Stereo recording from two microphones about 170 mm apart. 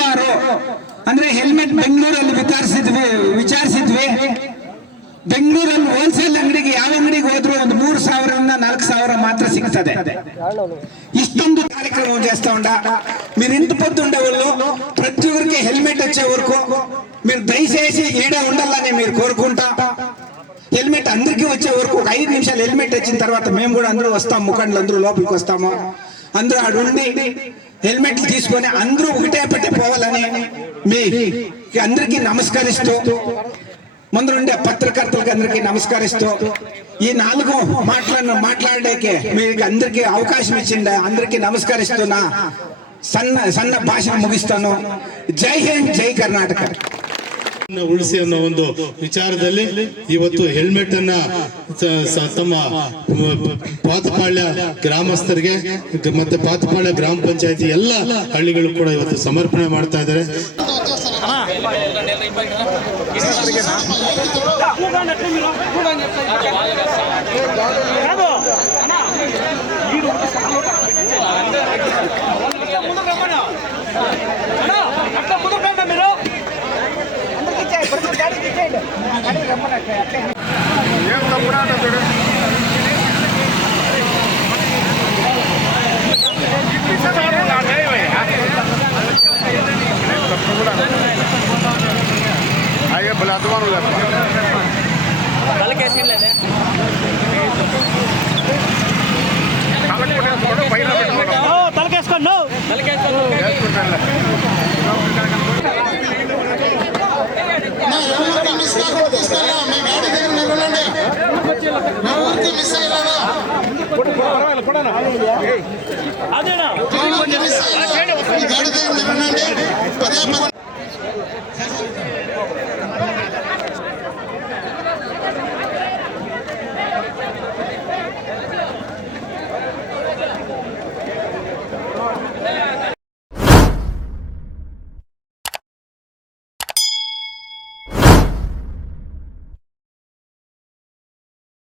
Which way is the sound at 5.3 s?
80° right.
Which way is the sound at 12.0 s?
55° right (ahead or behind).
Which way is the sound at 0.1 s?
75° right (ahead or behind).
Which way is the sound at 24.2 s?
55° right (ahead or behind).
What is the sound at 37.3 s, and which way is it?
A man's voice, 55° right (ahead or behind).